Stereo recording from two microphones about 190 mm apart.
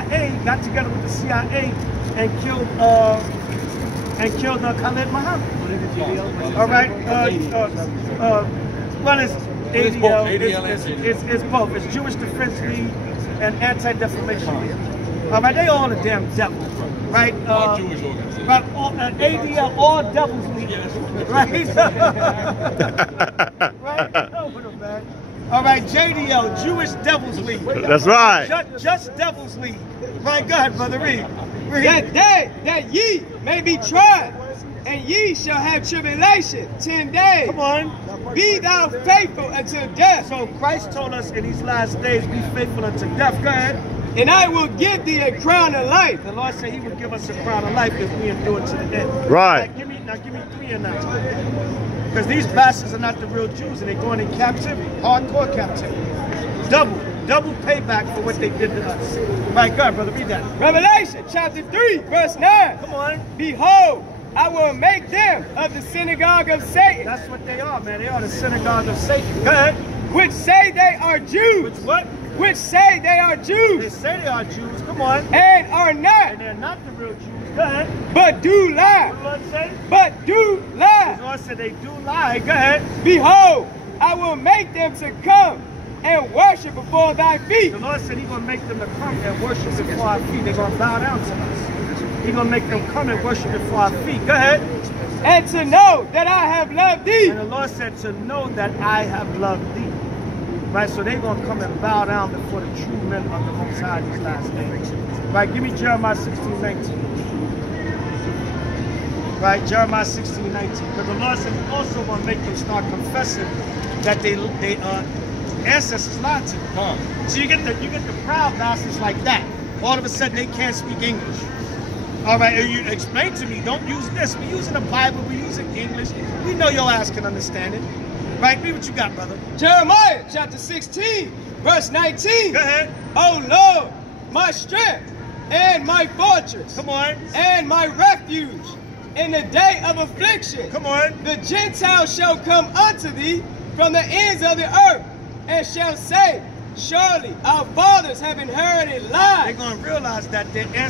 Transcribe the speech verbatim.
A got together with the C I A and killed uh, and killed uh, Khalid Muhammad. All right. Uh, uh, uh, well, it's A D L. It's, it's, it's, it's both. It's Jewish Defense League and Anti-Defamation League. All right. They all the damn devils, right? Uh, all Jewish organizations. Right. All, uh, A D L, all devils league. Right. Right. Over the man. All right, J D L, Jewish Devils League. That's right. Just, just Devils League. Right, go ahead, brother, read. read. That, that, that ye may be tried, and ye shall have tribulation ten days. Come on. Be thou faithful until death. So Christ told us in these last days, be faithful until death. Go ahead. And I will give thee a crown of life. The Lord said he would give us a crown of life if we endure to the end. Right. Now, give me, now give me three in that. Because these bastards are not the real Jews, and they're going in captivity, hardcore captivity. Double, double payback for what they did to us. Right, go ahead, brother, read that. Revelation chapter three, verse nine. Come on. Behold, I will make them of the synagogue of Satan. That's what they are, man. They are the synagogue of Satan. Go ahead. Which say they are Jews. Which what? Which say they are Jews. They say they are Jews. Come on. And are not. And they're not the real Jews. Go ahead. But do lie. What did the Lord say? But do lie. The Lord said they do lie. Go ahead. Behold, I will make them to come and worship before thy feet. The Lord said he's going to make them to come and worship before our feet. They're going to bow down to us. He's going to make them come and worship before our feet. Go ahead. And to know that I have loved thee. And the Lord said to know that I have loved thee. Right, so they're going to come and bow down before the true men of the Most High these last days. Right, give me Jeremiah sixteen nineteen. Right, Jeremiah sixteen nineteen. Because the Lord said he also going to make them start confessing that they, they uh, ancestors lied to them. Huh. So you get the you get the proud bastards like that. All of a sudden they can't speak English. All right, and you explain to me, don't use this. We're using the Bible, we're using English. We know your ass can understand it. Right, read what you got, brother. Jeremiah chapter sixteen, verse nineteen. Go ahead. Oh Lord, my strength and my fortress. Come on. And my refuge in the day of affliction. Come on. The Gentiles shall come unto thee from the ends of the earth and shall say, surely our fathers have inherited lies. They're going to realize that their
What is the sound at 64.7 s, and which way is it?
Speech, 45° left (ahead or behind).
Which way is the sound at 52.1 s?
10° left (ahead or behind).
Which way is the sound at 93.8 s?
5° left (ahead or behind).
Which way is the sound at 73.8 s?
20° left (ahead or behind).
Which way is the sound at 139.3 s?
25° left (ahead or behind).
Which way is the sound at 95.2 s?
35° left (ahead or behind).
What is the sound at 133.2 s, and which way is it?
A man's voice, 25° left (ahead or behind).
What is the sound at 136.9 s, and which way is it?
Speech, 10° left (ahead or behind).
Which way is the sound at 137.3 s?
25° left (ahead or behind).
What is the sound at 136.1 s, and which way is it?
A man's voice, 25° left (ahead or behind).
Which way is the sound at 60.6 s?
45° left (ahead or behind).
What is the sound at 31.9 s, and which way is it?
A man's voice, 45° left (ahead or behind).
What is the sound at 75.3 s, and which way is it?
A man's voice, 50° left (ahead or behind).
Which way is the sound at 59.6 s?
15° left (ahead or behind).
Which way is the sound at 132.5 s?
15° left (ahead or behind).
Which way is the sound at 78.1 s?
45° left (ahead or behind).